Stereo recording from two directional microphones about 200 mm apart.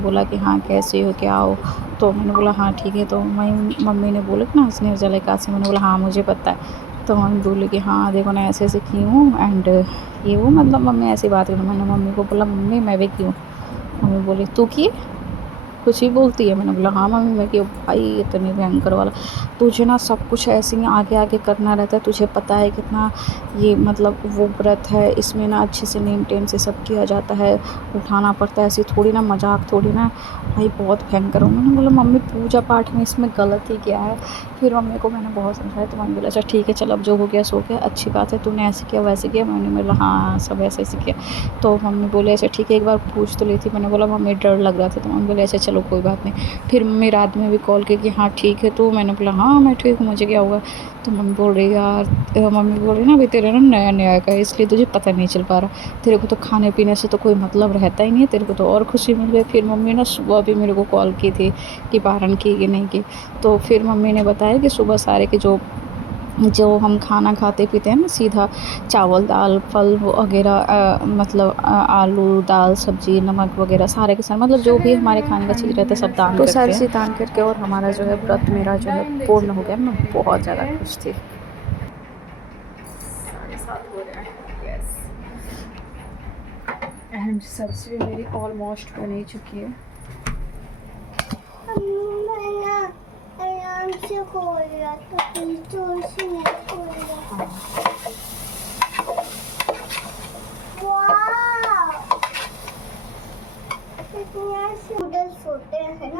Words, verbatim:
बोला कि हाँ कैसे हो, क्या हो। तो मैंने बोला हाँ ठीक है। तो मैं मम्मी ने बोला कि ना स्नेह जले का से, मैंने बोला हाँ मुझे पता है। तो मम्मी बोली कि हाँ देखो ना ऐसे ऐसे की हूँ एंड ये वो, मतलब मम्मी ऐसी बात करी। मैंने मम्मी को बोला मम्मी मैं भी की हूँ। मम्मी बोली तू की कुछ ही बोलती है। मैंने बोला हाँ मम्मी मैं क्यों। भाई इतनी भयंकर वाला, तुझे ना सब कुछ ऐसे ही आगे आगे करना रहता है, तुझे पता है कितना ये मतलब वो व्रत है, इसमें ना अच्छे से नेम टेम से सब किया जाता है, उठाना पड़ता है, ऐसी थोड़ी ना मजाक थोड़ी ना। भाई बहुत भयंकर हूँ। मैंने बोला मम्मी पूजा पाठ में इसमें गलत ही क्या है। फिर मम्मी को मैंने बहुत समझाया तो मम्मी बोला अच्छा ठीक है चल अब जो हो गया सो गया, अच्छी बात है तूने ऐसे किया वैसे किया। मैंने बोला हाँ सब ऐसे ऐसे किया। तो मम्मी बोले अच्छा ठीक है एक बार पूछ तो ली थी। मैंने बोला मम्मी डर लग रहा था। तो मम्मी बोले अच्छा चलो कोई बात नहीं। फिर मम्मी रात में भी कॉल की कि हाँ ठीक है तो मैंने बोला हाँ मैं ठीक हूँ, मुझे क्या हुआ। तो मम्मी बोल रही यार, मम्मी बोल रही ना अभी तेरे ना नया नया का इसलिए तुझे पता नहीं चल पा रहा, तेरे को तो खाने पीने से तो कोई मतलब रहता ही नहीं है, तेरे को तो और खुशी मिल गई। फिर मम्मी ने सुबह भी मेरे को कॉल की थी कि पारण की कि नहीं की। तो फिर मम्मी ने बताया कि सुबह सारे के जो जो हम खाना खाते पीते हैं ना सीधा चावल दाल फल वगैरह, मतलब आ, आलू दाल सब्जी नमक वगैरह सारे के सारे मतलब जो भी हमारे खाने का चीज़ रहता है सब दान तो सारे से दान करके और हमारा जो है व्रत मेरा जो है पूर्ण हो गया। मैं बहुत ज़्यादा खुश थी। साढ़े सात हो रहे हैं यस एंड सब्जी मेरी ऑलमोस्ट बन चुकी है। से खोला तो जोर से नहीं खोला। वाह कितना नूडल्स होते हैं ना।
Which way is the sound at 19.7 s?
30° right (ahead or behind).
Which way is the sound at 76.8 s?
20° right (ahead or behind).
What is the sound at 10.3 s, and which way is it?
A woman's voice, 30° right (ahead or behind).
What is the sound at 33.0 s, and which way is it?
Speech, 30° right (ahead or behind).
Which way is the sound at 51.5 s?
40° right (ahead or behind).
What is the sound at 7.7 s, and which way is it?
A woman's voice, 30° right (ahead or behind).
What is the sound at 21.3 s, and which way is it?
Speech, 30° right (ahead or behind).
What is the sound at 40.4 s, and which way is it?
Speech, 30° right (ahead or behind).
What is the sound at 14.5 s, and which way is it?
A woman's voice, 30° right (ahead or behind).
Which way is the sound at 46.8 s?
40° right (ahead or behind).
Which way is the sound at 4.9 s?
35° right (ahead or behind).